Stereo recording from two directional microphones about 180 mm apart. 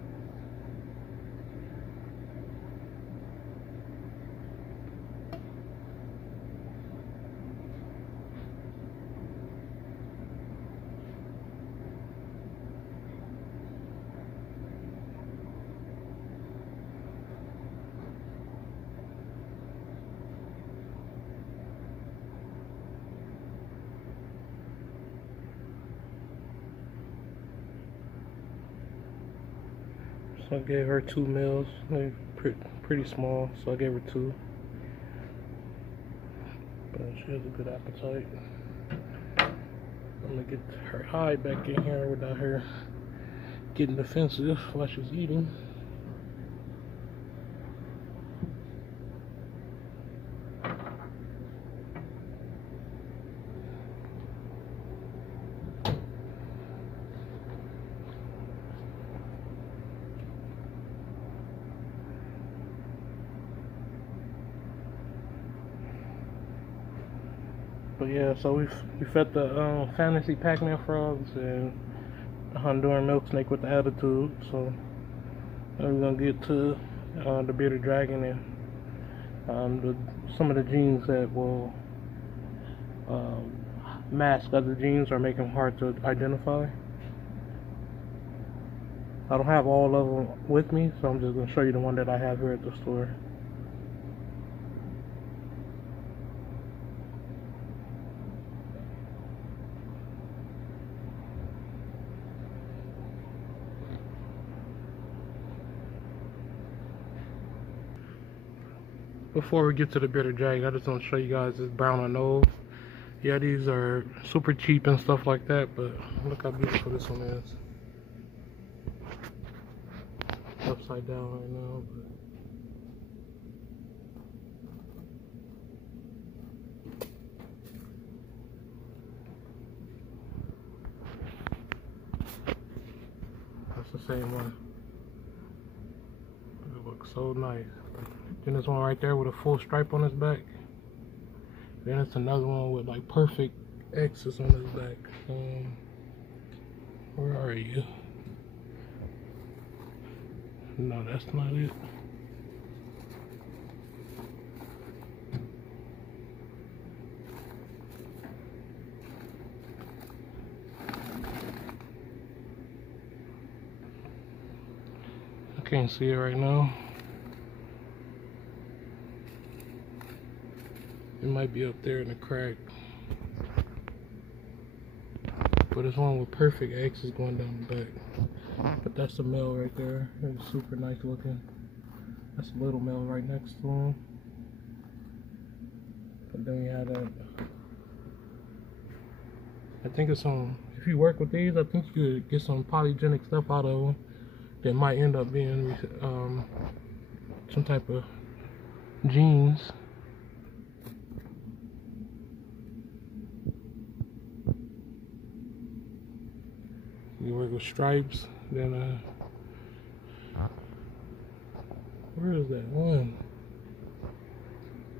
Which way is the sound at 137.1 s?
15° left (ahead or behind).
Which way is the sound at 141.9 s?
15° left (ahead or behind).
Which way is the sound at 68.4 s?
5° right (ahead or behind).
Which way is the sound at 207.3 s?
45° right (ahead or behind).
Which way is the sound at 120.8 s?
20° right (ahead or behind).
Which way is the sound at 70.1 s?
5° right (ahead or behind).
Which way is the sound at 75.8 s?
5° left (ahead or behind).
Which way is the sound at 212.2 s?
50° right (ahead or behind).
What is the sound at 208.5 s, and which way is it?
Speech, 10° right (ahead or behind).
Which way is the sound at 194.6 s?
20° right (ahead or behind).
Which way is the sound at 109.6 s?
30° left (ahead or behind).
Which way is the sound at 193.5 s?
35° right (ahead or behind).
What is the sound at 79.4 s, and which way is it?
Speech, 10° left (ahead or behind).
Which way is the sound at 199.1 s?
10° right (ahead or behind).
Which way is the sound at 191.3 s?
10° right (ahead or behind).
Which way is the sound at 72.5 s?
10° left (ahead or behind).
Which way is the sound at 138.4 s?
15° left (ahead or behind).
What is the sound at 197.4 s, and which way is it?
Speech, 35° right (ahead or behind).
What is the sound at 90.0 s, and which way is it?
A man's voice, centre (ahead or behind).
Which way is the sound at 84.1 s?
5° left (ahead or behind).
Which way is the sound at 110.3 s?
5° right (ahead or behind).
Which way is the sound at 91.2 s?
15° left (ahead or behind).